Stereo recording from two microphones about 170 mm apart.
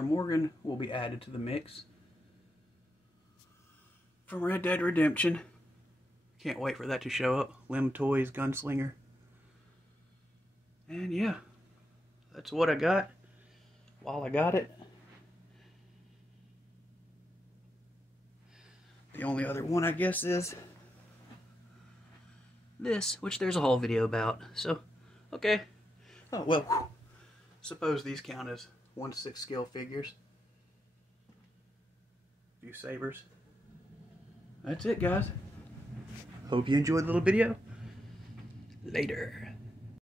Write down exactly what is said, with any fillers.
Morgan will be added to the mix from Red Dead Redemption. Can't wait for that to show up. Lim Toys Gunslinger. And yeah, that's what I got while I got it. The only other one, I guess, is this, which there's a whole video about. So, okay. Oh, well, whew. Suppose these count as one to six scale figures. A few sabers. That's it, guys. Hope you enjoyed the little video. Later.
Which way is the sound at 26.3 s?
20° left (ahead or behind).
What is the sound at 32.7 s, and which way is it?
Speech, 10° right (ahead or behind).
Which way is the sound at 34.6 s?
5° left (ahead or behind).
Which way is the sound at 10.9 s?
Centre (ahead or behind).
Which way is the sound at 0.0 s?
20° left (ahead or behind).